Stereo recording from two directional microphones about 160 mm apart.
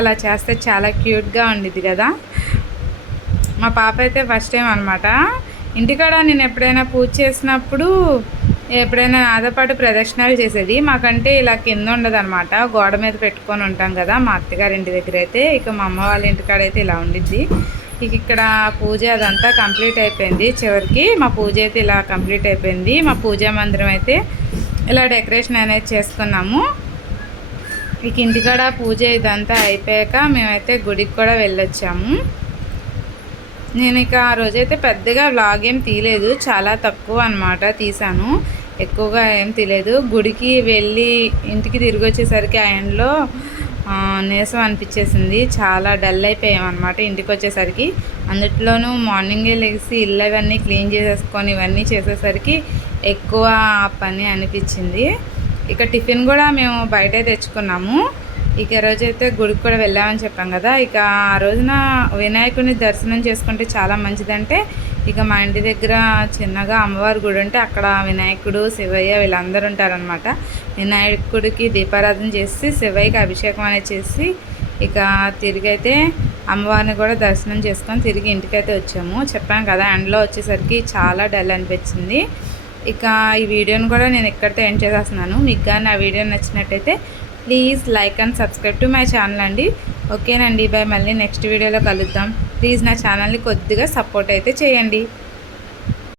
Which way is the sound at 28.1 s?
15° right (ahead or behind).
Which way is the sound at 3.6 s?
15° right (ahead or behind).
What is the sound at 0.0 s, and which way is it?
A woman's voice, 15° right (ahead or behind).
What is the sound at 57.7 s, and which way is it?
Speech, 5° right (ahead or behind).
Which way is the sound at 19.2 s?
15° right (ahead or behind).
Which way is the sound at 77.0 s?
15° right (ahead or behind).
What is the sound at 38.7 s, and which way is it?
Speech, 15° right (ahead or behind).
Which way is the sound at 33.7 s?
15° right (ahead or behind).